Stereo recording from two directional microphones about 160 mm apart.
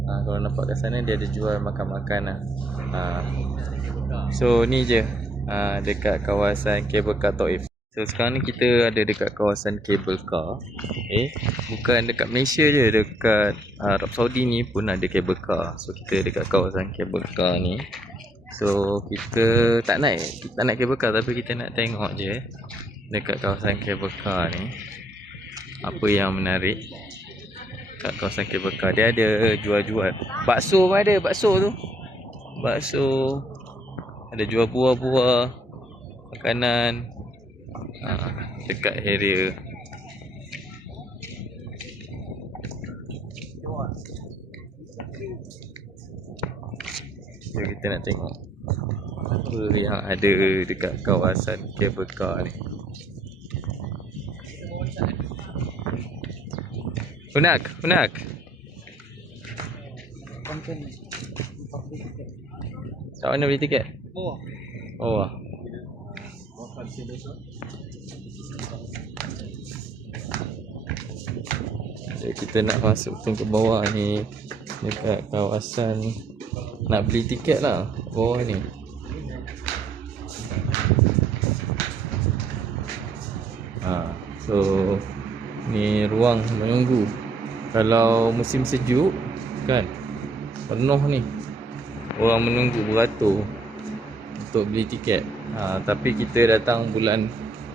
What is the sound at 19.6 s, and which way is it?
Speech, 20° right (ahead or behind).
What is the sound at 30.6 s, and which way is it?
Speech, 20° right (ahead or behind).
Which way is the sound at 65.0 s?
40° right (ahead or behind).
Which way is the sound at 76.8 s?
15° right (ahead or behind).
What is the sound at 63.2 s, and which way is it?
Speech, 30° right (ahead or behind).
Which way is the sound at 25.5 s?
20° right (ahead or behind).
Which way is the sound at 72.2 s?
20° right (ahead or behind).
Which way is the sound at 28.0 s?
5° right (ahead or behind).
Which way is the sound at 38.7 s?
15° right (ahead or behind).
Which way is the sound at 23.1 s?
25° right (ahead or behind).